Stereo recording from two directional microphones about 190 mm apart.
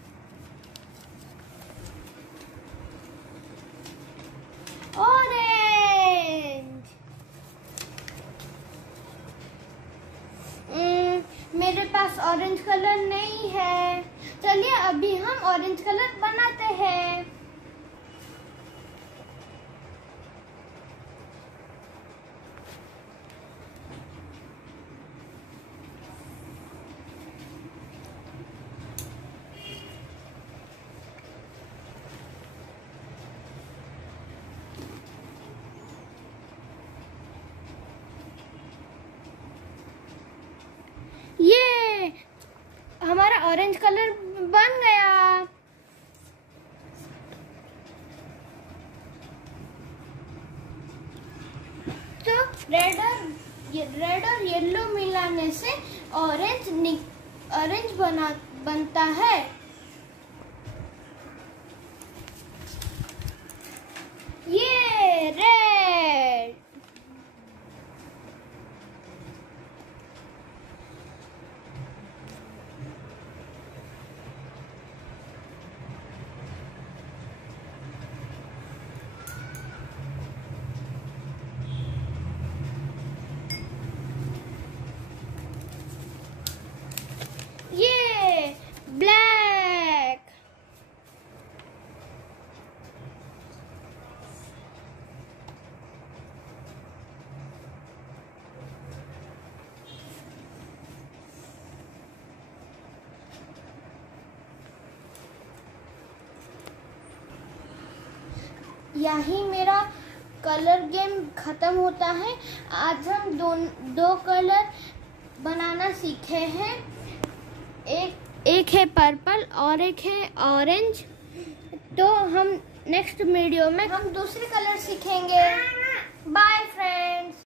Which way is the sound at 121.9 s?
45° right (ahead or behind).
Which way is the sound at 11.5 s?
15° right (ahead or behind).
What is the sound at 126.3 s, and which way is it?
Child singing, 10° right (ahead or behind).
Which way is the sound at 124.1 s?
20° right (ahead or behind).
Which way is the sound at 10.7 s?
30° right (ahead or behind).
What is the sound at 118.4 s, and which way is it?
A child's voice, 60° right (ahead or behind).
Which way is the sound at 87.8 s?
50° right (ahead or behind).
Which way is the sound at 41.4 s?
60° right (ahead or behind).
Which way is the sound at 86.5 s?
30° right (ahead or behind).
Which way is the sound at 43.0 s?
50° right (ahead or behind).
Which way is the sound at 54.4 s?
15° right (ahead or behind).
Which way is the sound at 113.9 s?
25° right (ahead or behind).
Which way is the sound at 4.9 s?
25° right (ahead or behind).